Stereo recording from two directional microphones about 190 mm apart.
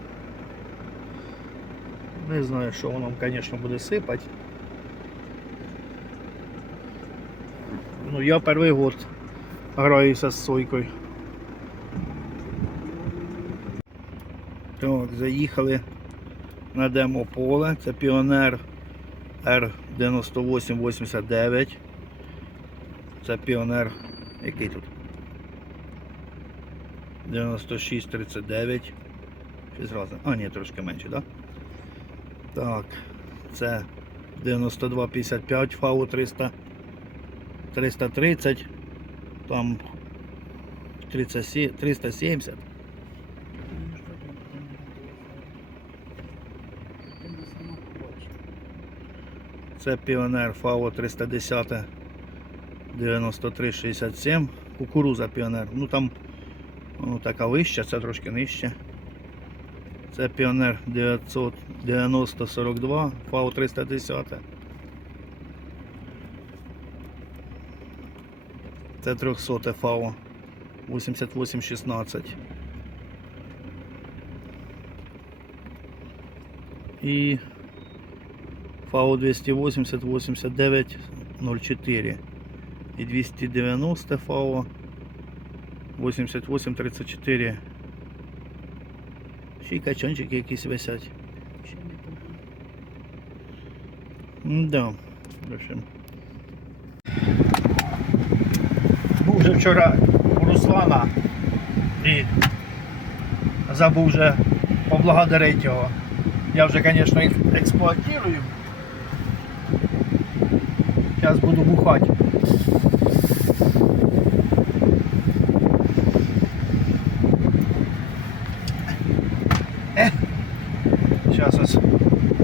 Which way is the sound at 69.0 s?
20° right (ahead or behind).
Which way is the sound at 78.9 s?
25° right (ahead or behind).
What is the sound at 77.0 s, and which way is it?
Speech, 25° right (ahead or behind).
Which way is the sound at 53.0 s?
15° right (ahead or behind).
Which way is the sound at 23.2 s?
5° right (ahead or behind).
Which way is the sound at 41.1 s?
30° right (ahead or behind).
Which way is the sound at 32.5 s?
20° right (ahead or behind).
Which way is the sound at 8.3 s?
5° right (ahead or behind).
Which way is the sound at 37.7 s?
25° right (ahead or behind).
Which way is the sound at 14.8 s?
15° right (ahead or behind).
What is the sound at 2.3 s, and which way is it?
Speech, 5° right (ahead or behind).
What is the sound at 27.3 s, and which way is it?
Speech, 5° right (ahead or behind).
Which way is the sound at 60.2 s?
15° right (ahead or behind).